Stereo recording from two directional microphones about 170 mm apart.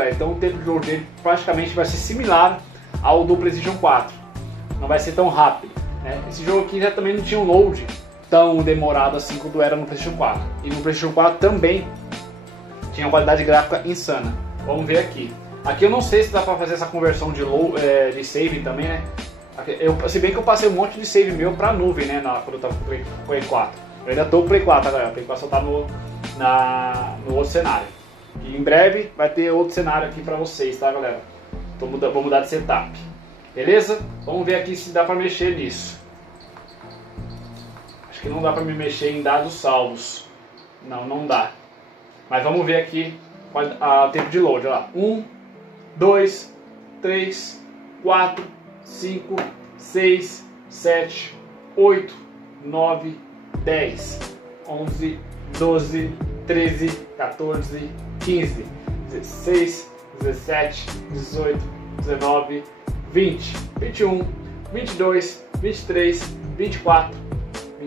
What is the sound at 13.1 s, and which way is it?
Speech, 20° left (ahead or behind).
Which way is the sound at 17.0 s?
15° left (ahead or behind).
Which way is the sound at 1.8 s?
20° left (ahead or behind).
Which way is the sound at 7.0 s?
15° left (ahead or behind).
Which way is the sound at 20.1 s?
15° left (ahead or behind).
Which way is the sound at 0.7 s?
Centre (ahead or behind).